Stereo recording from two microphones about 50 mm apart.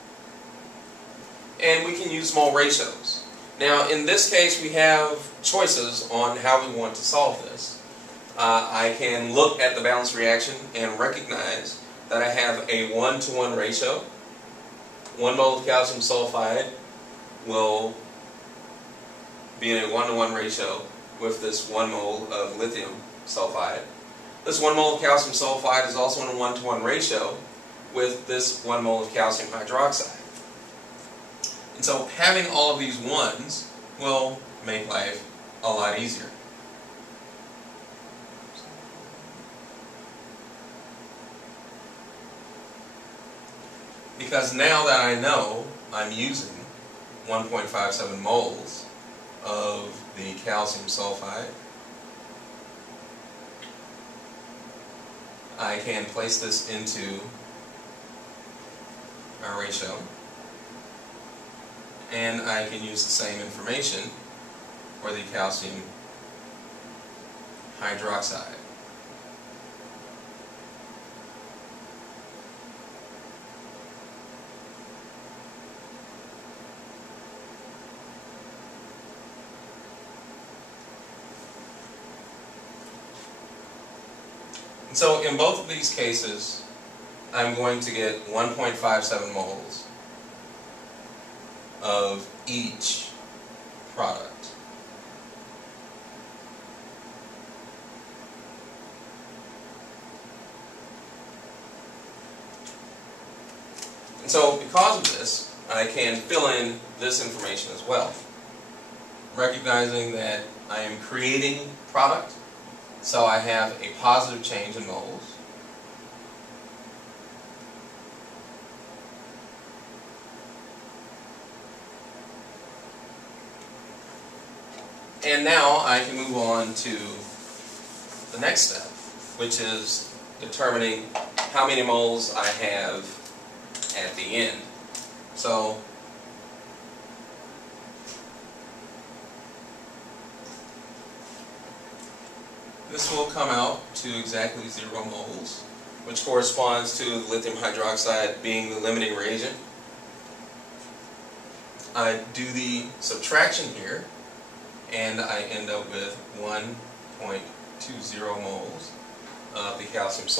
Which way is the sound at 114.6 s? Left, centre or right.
Centre.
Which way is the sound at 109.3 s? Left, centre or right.
Centre.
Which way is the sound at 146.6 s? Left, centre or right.
Centre.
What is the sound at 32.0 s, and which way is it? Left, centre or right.
A man's voice, centre.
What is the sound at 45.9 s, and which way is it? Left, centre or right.
Speech, centre.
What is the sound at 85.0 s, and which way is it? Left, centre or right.
Speech, centre.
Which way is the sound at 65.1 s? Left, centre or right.
Centre.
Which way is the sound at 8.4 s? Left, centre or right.
Centre.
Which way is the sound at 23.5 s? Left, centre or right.
Centre.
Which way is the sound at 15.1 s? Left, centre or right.
Centre.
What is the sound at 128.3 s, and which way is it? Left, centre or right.
A man's voice, centre.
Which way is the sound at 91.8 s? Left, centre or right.
Centre.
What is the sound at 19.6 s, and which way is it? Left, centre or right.
Speech, centre.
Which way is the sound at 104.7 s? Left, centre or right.
Centre.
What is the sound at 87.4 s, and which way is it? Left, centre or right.
Speech, centre.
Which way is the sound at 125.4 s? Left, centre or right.
Centre.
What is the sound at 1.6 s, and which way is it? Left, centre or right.
Speech, centre.